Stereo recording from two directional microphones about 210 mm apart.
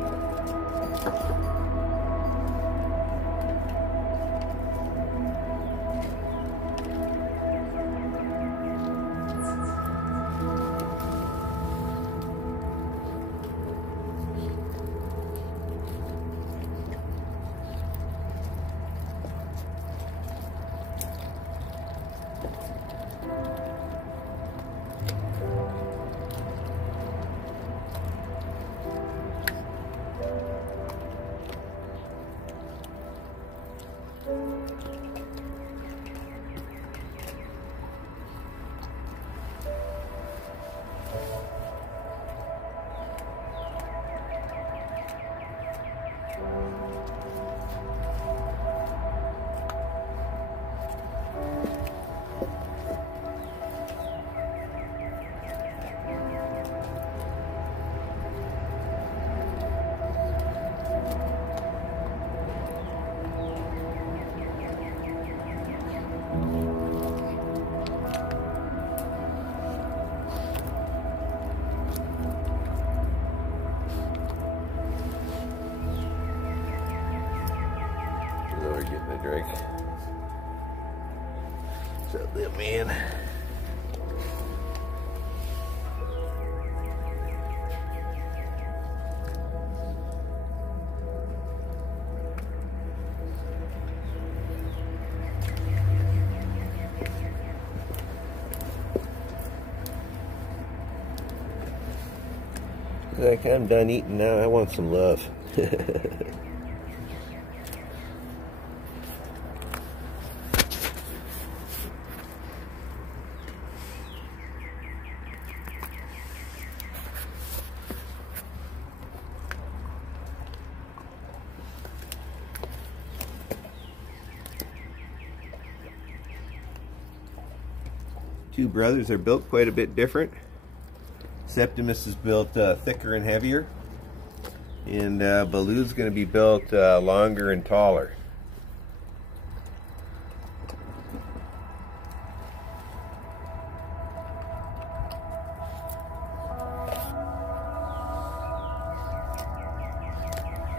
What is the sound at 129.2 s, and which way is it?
Speech, 5° left (ahead or behind).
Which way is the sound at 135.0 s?
15° left (ahead or behind).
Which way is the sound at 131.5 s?
20° left (ahead or behind).